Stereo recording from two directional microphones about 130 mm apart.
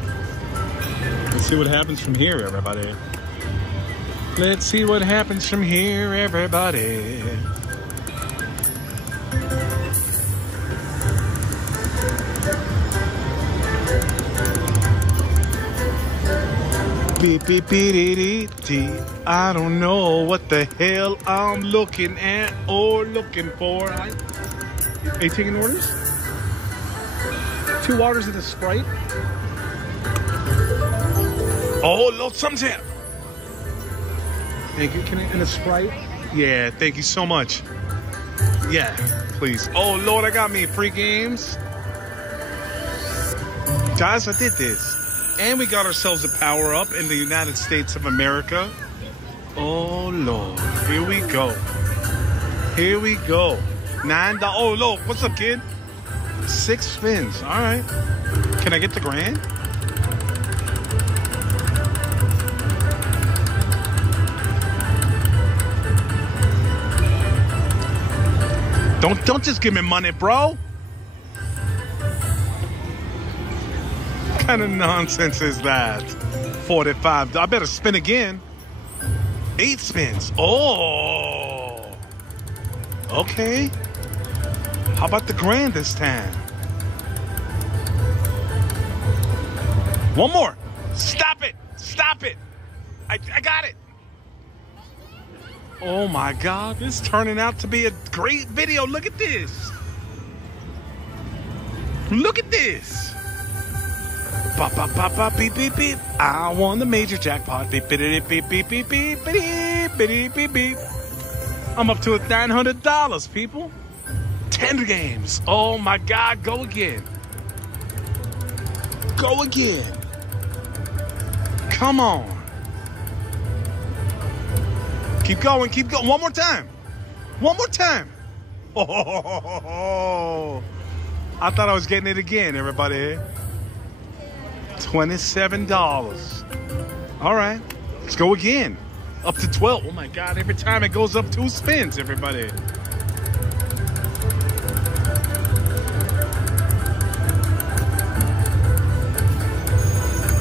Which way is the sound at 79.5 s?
25° left (ahead or behind).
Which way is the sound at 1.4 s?
55° left (ahead or behind).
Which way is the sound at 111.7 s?
20° left (ahead or behind).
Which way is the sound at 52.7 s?
25° left (ahead or behind).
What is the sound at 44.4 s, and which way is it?
Speech, 25° left (ahead or behind).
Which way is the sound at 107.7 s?
20° left (ahead or behind).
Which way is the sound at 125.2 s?
25° left (ahead or behind).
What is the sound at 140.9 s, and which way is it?
Speech, 20° left (ahead or behind).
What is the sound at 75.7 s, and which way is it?
Speech, 15° left (ahead or behind).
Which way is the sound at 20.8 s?
25° right (ahead or behind).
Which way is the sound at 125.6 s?
25° left (ahead or behind).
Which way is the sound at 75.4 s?
Centre (ahead or behind).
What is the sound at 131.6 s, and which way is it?
Speech, 25° left (ahead or behind).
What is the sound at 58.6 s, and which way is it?
Speech, 15° left (ahead or behind).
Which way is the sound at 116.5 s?
15° left (ahead or behind).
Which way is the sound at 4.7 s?
30° left (ahead or behind).